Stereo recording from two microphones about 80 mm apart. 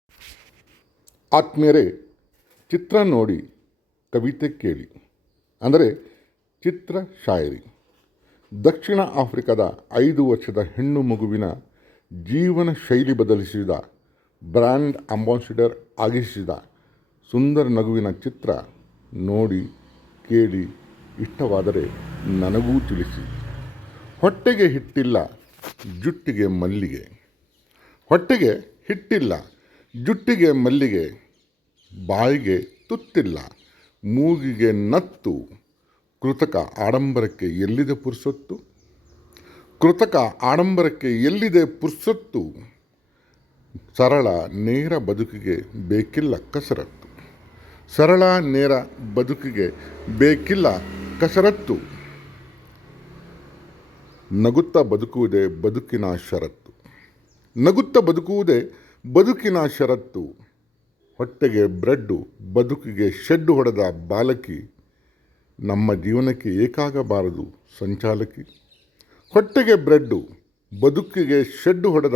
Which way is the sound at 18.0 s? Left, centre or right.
Left.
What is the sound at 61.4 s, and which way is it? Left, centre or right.
Speech, centre.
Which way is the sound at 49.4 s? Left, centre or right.
Centre.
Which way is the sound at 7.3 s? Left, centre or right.
Left.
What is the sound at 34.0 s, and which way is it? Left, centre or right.
Speech, centre.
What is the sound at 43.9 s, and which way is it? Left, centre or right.
A man's voice, centre.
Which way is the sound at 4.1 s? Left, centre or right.
Centre.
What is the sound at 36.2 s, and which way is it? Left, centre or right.
A man's voice, centre.